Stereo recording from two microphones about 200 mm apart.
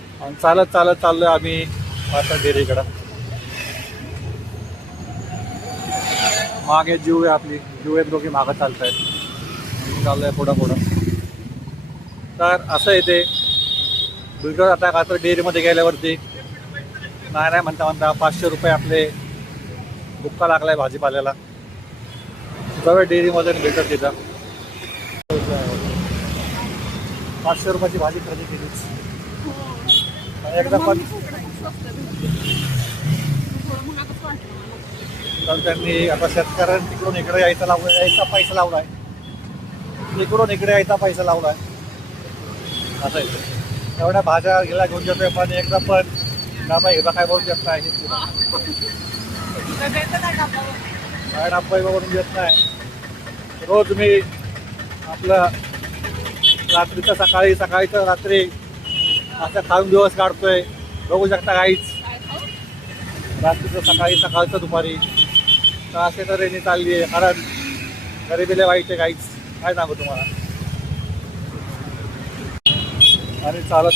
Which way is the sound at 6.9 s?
15° right (ahead or behind).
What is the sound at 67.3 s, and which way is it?
Vehicle, 55° right (ahead or behind).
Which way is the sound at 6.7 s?
Centre (ahead or behind).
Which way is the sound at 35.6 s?
5° right (ahead or behind).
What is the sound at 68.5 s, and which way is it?
Speech, centre (ahead or behind).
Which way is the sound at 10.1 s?
Centre (ahead or behind).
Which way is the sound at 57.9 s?
15° left (ahead or behind).